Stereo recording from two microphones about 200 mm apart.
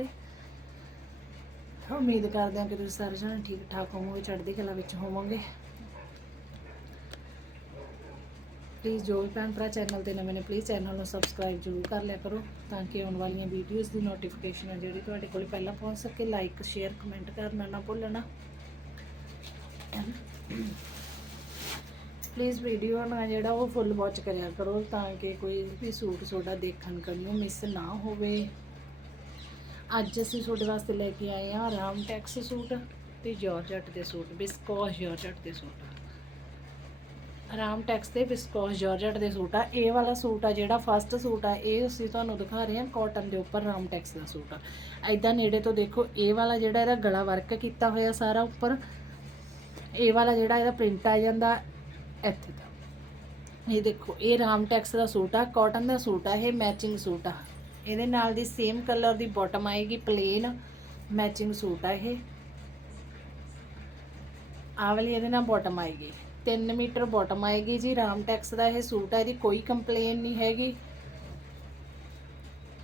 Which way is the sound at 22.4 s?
15° right (ahead or behind).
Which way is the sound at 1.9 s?
15° right (ahead or behind).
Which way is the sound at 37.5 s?
5° left (ahead or behind).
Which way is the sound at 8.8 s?
15° right (ahead or behind).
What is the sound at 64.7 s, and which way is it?
A woman's voice, 10° right (ahead or behind).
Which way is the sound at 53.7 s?
20° right (ahead or behind).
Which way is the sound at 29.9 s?
20° right (ahead or behind).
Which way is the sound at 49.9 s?
15° right (ahead or behind).